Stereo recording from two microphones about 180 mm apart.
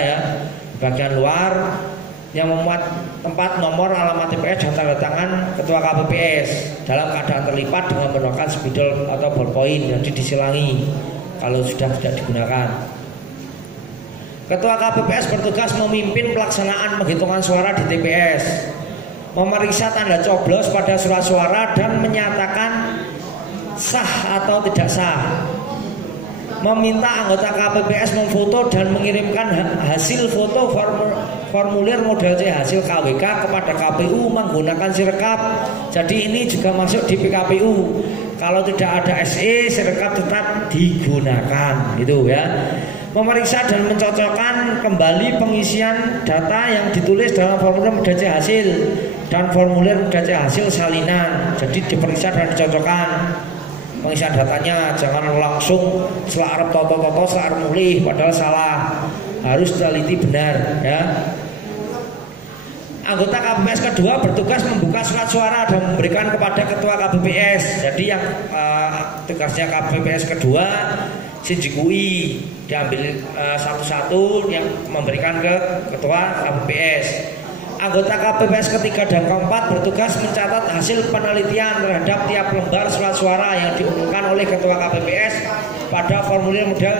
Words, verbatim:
ya, bagian luar yang memuat tempat, nomor, alamat T P S dan tanda tangan ketua K P P S dalam keadaan terlipat dengan menggunakan spidol atau ballpoint, jadi disilangi kalau sudah tidak digunakan. Ketua K P P S bertugas memimpin pelaksanaan penghitungan suara di T P S, memeriksa tanda coblos pada surat suara dan menyatakan sah atau tidak sah, meminta anggota K P P S memfoto dan mengirimkan hasil foto formulir model C hasil K W K kepada K P U menggunakan sirekap. Jadi ini juga masuk di P K P U. Kalau tidak ada S E, sirekap tetap digunakan, itu ya. Memeriksa dan mencocokkan kembali pengisian data yang ditulis dalam formulir model C hasil dan formulir model C hasil salinan. Jadi diperiksa dan dicocokkan pengisian datanya, jangan langsung selarap toto-toto selarap mulih padahal salah, harus teliti benar ya. Anggota K P P S kedua bertugas membuka surat suara dan memberikan kepada ketua K P P S. Jadi yang uh, tugasnya K P P S kedua sinjikui diambil uh, satu-satu yang memberikan ke ketua K P P S. Anggota K P P S ketiga dan keempat bertugas mencatat hasil penelitian terhadap tiap lembar surat suara yang diumumkan oleh ketua K P P S pada formulir model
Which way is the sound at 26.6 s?
45° left (ahead or behind).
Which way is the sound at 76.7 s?
45° left (ahead or behind).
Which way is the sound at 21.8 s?
45° left (ahead or behind).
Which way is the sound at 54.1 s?
45° left (ahead or behind).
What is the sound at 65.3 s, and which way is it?
A man's voice, 45° left (ahead or behind).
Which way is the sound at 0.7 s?
45° left (ahead or behind).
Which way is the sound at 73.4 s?
45° left (ahead or behind).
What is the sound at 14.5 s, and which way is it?
A man's voice, 45° left (ahead or behind).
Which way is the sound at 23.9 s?
45° left (ahead or behind).